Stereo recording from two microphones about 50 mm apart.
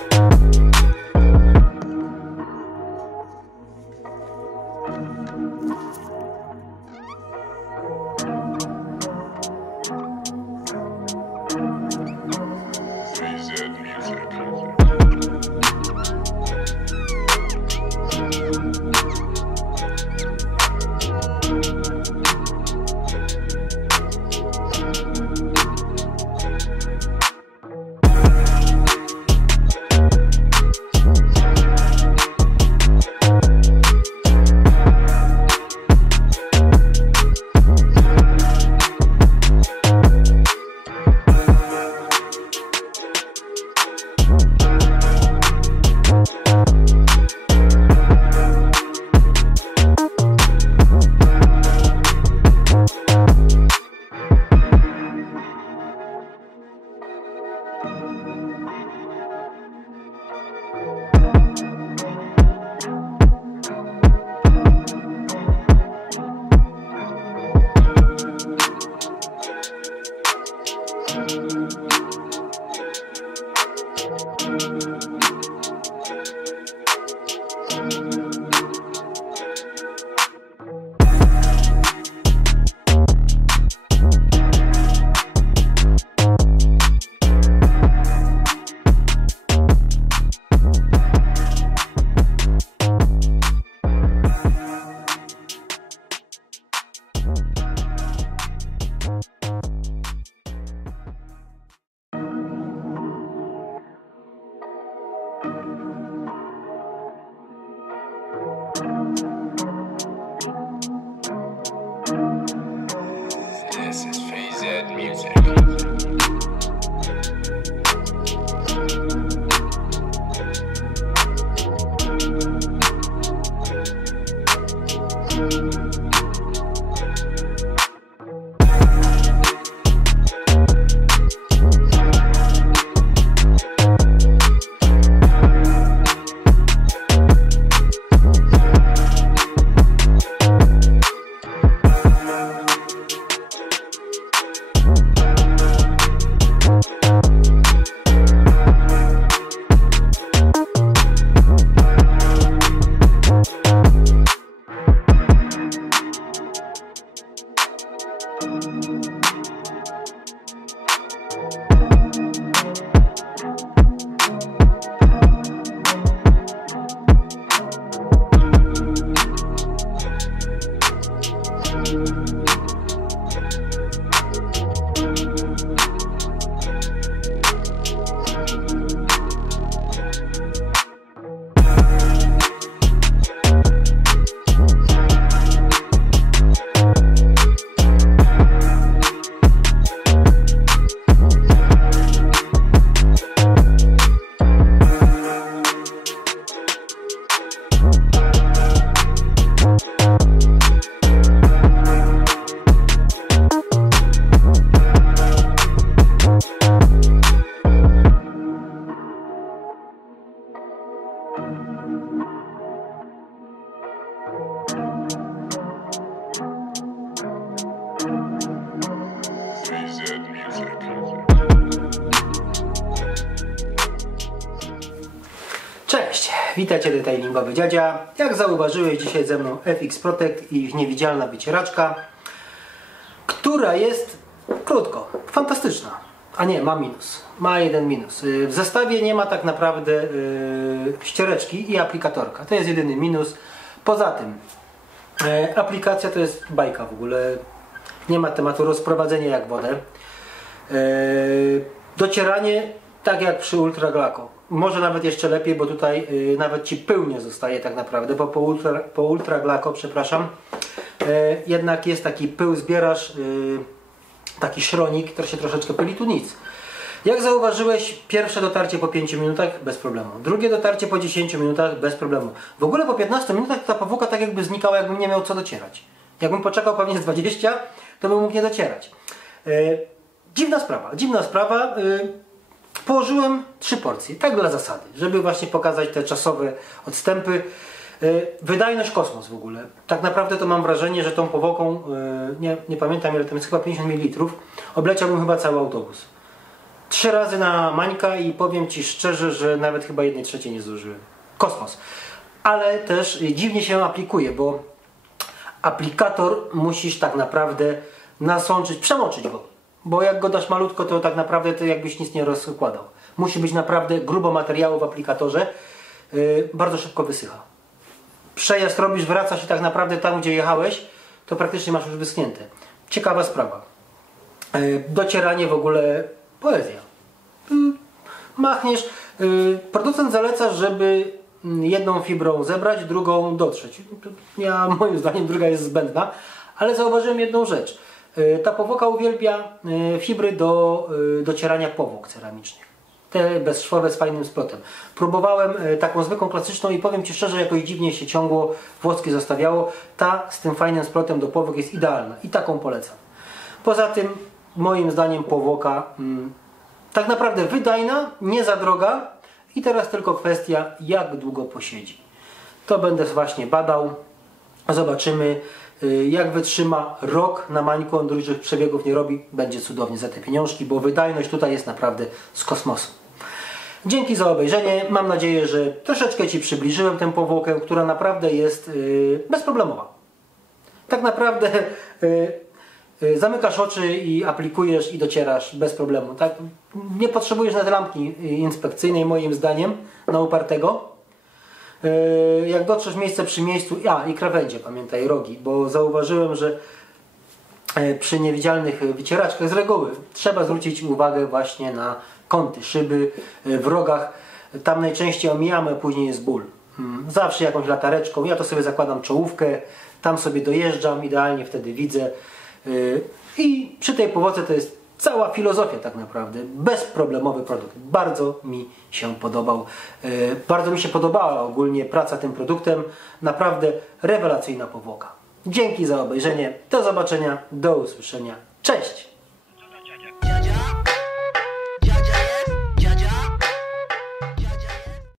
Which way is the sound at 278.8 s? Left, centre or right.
Right.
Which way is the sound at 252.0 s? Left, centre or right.
Right.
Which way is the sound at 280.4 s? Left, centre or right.
Right.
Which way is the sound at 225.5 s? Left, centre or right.
Right.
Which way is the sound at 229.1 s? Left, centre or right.
Right.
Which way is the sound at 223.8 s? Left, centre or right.
Centre.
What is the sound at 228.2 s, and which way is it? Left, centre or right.
Speech, right.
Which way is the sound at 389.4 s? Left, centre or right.
Right.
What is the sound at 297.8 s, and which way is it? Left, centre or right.
Speech, right.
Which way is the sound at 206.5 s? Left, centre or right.
Centre.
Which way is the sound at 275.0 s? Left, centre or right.
Right.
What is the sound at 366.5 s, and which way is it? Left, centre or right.
Speech, right.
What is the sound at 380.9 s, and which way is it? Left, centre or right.
Speech, right.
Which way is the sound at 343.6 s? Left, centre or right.
Right.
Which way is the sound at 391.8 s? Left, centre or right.
Right.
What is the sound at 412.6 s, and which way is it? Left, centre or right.
Speech, right.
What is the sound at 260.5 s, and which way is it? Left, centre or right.
Finger snapping, centre.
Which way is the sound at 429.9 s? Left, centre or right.
Centre.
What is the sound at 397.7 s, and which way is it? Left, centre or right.
Speech, right.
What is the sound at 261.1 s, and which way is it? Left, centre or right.
Speech, right.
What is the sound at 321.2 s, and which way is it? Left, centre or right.
Speech, right.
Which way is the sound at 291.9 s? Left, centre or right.
Right.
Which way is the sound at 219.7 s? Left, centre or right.
Centre.